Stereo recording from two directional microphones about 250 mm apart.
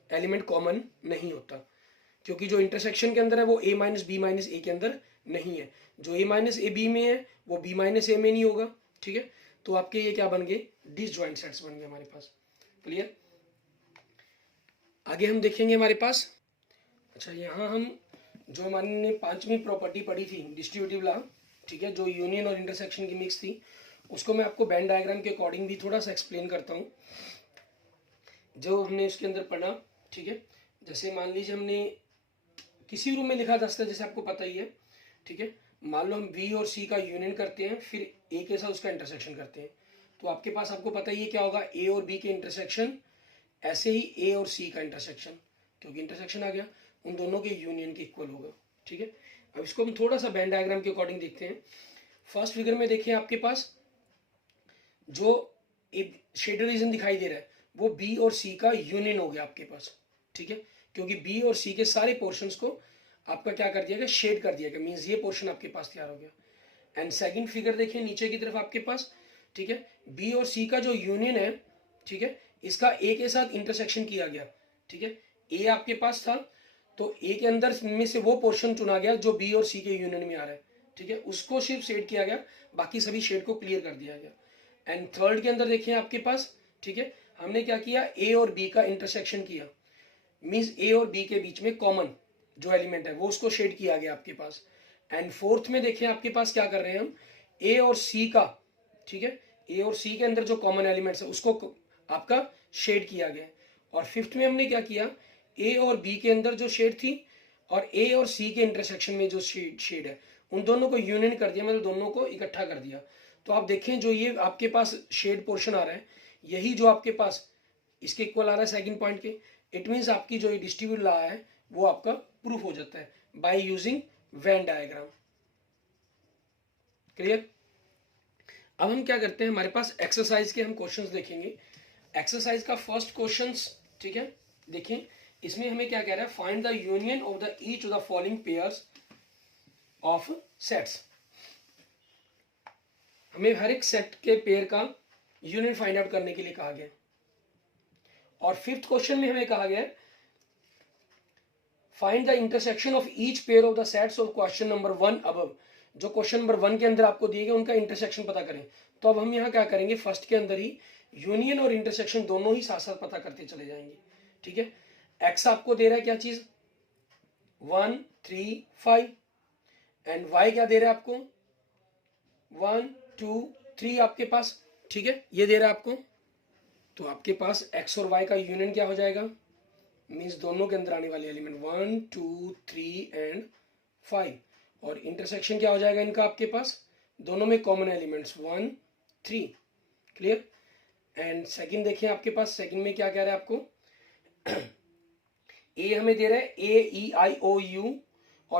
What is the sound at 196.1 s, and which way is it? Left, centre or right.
Speech, left.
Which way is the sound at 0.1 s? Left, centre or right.
Left.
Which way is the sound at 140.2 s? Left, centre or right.
Left.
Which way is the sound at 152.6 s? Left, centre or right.
Left.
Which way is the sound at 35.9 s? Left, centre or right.
Left.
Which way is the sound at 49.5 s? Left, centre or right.
Left.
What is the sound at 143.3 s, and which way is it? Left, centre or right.
Speech, left.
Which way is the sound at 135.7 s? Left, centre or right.
Left.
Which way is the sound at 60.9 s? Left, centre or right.
Left.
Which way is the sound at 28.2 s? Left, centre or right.
Left.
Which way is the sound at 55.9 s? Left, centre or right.
Left.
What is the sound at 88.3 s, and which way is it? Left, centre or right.
Speech, left.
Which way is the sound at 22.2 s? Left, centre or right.
Left.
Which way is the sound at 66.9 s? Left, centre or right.
Left.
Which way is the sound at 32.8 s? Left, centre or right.
Left.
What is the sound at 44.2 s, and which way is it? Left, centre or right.
Speech, left.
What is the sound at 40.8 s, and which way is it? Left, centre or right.
Speech, left.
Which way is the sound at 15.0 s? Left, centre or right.
Left.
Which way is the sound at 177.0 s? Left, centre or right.
Left.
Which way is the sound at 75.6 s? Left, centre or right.
Left.